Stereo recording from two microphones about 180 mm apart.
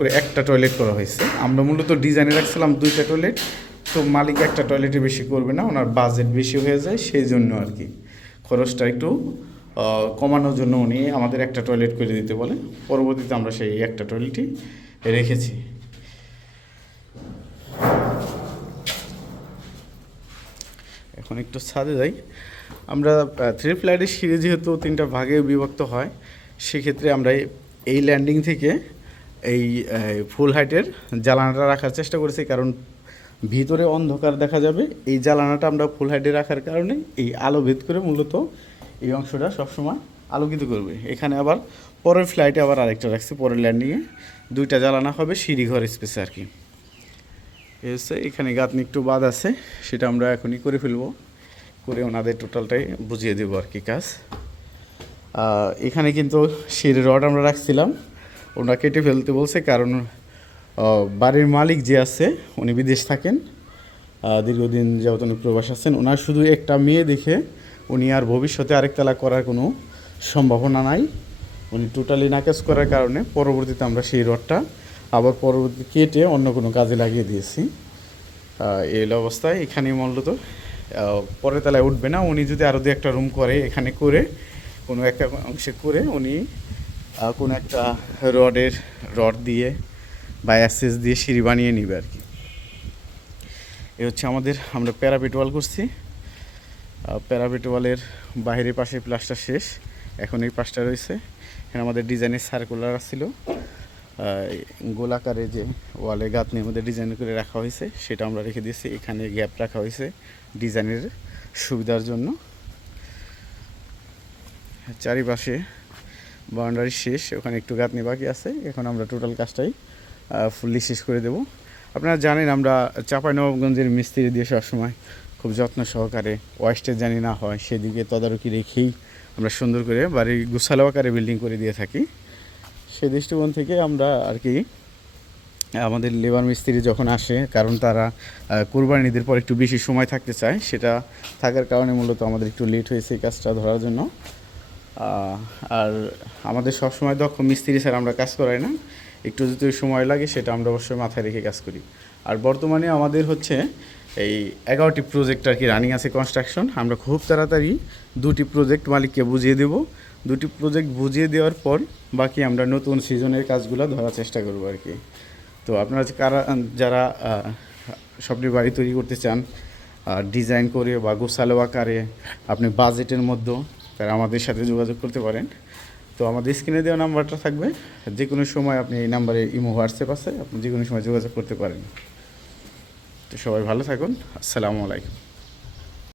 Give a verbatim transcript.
করে একটা টয়লেট করা হয়েছে। আমরা মূলত ডিজাইনে রাখছিলাম দুইটা টয়লেট, তো মালিক একটা টয়লেটে বেশি করবে না, ওনার বাজেট বেশি হয়ে যায়, সেই জন্য আর কি খরচটা একটু কমানোর জন্য উনি আমাদের একটা টয়লেট করে দিতে বলে। পরবর্তীতে আমরা সেই একটা টয়লেটই রেখেছি। এখন একটু ছাদে যাই। আমরা থ্রি ফ্ল্যাটের সিঁড়ি যেহেতু তিনটা ভাগে বিভক্ত হয়, সেক্ষেত্রে আমরা এই ল্যান্ডিং থেকে এই ফুল হাইটের জ্বালানাটা রাখার চেষ্টা করেছি, কারণ ভিতরে অন্ধকার দেখা যাবে। এই জ্বালানাটা আমরা ফুল হাইটে রাখার কারণে এই আলো ভেদ করে মূলত এই অংশটা সবসময় আলোকিত করবে। এখানে আবার পরের ফ্লাইটে আবার আরেকটা রাখছি, পরের ল্যান্ডিংয়ে দুইটা জ্বালানা হবে সিঁড়ি ঘর স্পেসে আর কি। এসে এখানে গাঁথনি একটু বাদ আছে, সেটা আমরা এখনই করে ফেলবো, করে ওনাদের টোটালটাই বুঝিয়ে দেবো আর কি কাজ। এখানে কিন্তু সিঁড়ির রড আমরা রাখছিলাম, ওনারা কেটে ফেলতে বলছে, কারণ বাড়ির মালিক যে আছে উনি বিদেশ থাকেন, দীর্ঘদিন যাবত উনি প্রবাস আছেন। ওনার শুধু একটা মেয়ে দেখে উনি আর ভবিষ্যতে আরেকতলা করার কোনো সম্ভাবনা নাই, উনি টোটালি নাকাজ করার কারণে পরবর্তীতে আমরা সেই রডটা আবার পরবর্তী কেটে অন্য কোনো কাজে লাগিয়ে দিয়েছি। এই অবস্থায় এখানে মূলত পরের তলায় উঠবে না, উনি যদি আরও দু একটা রুম করে এখানে করে কোনো একটা অংশে করে উনি কোনো একটা রডের রড দিয়ে বা অ্যাসেস দিয়ে সিঁড়ি বানিয়ে নেবে আর কি। এ হচ্ছে আমাদের, আমরা প্যারাপিট ওয়াল করছি, প্যারাপিট ওয়ালের বাইরের পাশে প্লাস্টার শেষ, এখন এই পাশটা রয়েছে। এখানে আমাদের ডিজাইনের সার্কুলার আসছিল, গোলাকারে যে ওয়ালে গাঁথনির মধ্যে ডিজাইন করে রাখা হয়েছে সেটা আমরা রেখে দিয়েছি। এখানে গ্যাপ রাখা হয়েছে ডিজাইনের সুবিধার জন্য। চারিপাশে বাউন্ডারি শেষ, ওখানে একটু গাঁথনি বাকি আছে। এখন আমরা টোটাল কাজটাই ফুললি শেষ করে দেব। আপনারা জানেন আমরা চাঁপাইনবাবগঞ্জের মিস্ত্রি দিয়ে সবসময় খুব যত্ন সহকারে ওয়েস্টেজ জানি না হয় সেদিকে তদারকি রেখেই আমরা সুন্দর করে বাড়ি গুছালো আকারে বিল্ডিং করে দিয়ে থাকি। সেই দৃষ্টিকোণ থেকে আমরা আর কি আমাদের লেবার মিস্ত্রি যখন আসে, কারণ তারা কুরবানি ঈদের পর একটু বেশি সময় থাকতে চায়, সেটা থাকার কারণে মূলত আমাদের একটু লেট হয়েছে এই কাজটা ধরার জন্য। আর আমাদের সবসময় দক্ষ মিস্ত্রি ছাড়া আমরা কাজ করাই না, একটু যদি সময় লাগে সেটা আমরা অবশ্যই মাথায় রেখে কাজ করি। আর বর্তমানে আমাদের হচ্ছে এই এগারোটি প্রজেক্ট আর কি রানিং আছে কনস্ট্রাকশন। আমরা খুব তাড়াতাড়ি দুটি প্রজেক্ট মালিককে বুঝিয়ে দেব, দুটি প্রজেক্ট বুঝিয়ে দেওয়ার পর বাকি আমরা নতুন সিজনের কাজগুলো ধরার চেষ্টা করব আর কি। তো আপনারা কারা যারা স্বপ্নের বাড়ি তৈরি করতে চান ডিজাইন করে বা গোছালো আকারে আপনি বাজেটের মধ্যে, তারা আমাদের সাথে যোগাযোগ করতে পারেন। তো আমাদের স্ক্রিনে দেওয়া নাম্বারটা থাকবে, যে কোনো সময় আপনি এই নাম্বারে ইমো হোয়াটসঅ্যাপ আছে, আপনি যে কোনো সময় যোগাযোগ করতে পারেন। তো সবাই ভালো থাকুন, আসসালামু আলাইকুম।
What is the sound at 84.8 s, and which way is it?
Speech, 15° right (ahead or behind).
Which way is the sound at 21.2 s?
5° left (ahead or behind).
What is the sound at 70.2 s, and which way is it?
Speech, 30° left (ahead or behind).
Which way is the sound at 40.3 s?
20° left (ahead or behind).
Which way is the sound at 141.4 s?
15° left (ahead or behind).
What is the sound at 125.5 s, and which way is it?
Speech, 20° left (ahead or behind).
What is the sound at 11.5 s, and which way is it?
A man's voice, 5° right (ahead or behind).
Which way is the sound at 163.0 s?
30° left (ahead or behind).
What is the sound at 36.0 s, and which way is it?
Speech, 5° left (ahead or behind).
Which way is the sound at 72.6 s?
10° left (ahead or behind).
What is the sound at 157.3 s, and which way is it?
Speech, 25° left (ahead or behind).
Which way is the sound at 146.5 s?
20° left (ahead or behind).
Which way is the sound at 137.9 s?
5° left (ahead or behind).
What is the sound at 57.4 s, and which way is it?
Speech, 20° left (ahead or behind).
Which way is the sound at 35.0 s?
20° left (ahead or behind).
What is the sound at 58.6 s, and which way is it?
Speech, 5° left (ahead or behind).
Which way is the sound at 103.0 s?
20° left (ahead or behind).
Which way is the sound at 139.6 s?
10° left (ahead or behind).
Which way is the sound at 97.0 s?
5° right (ahead or behind).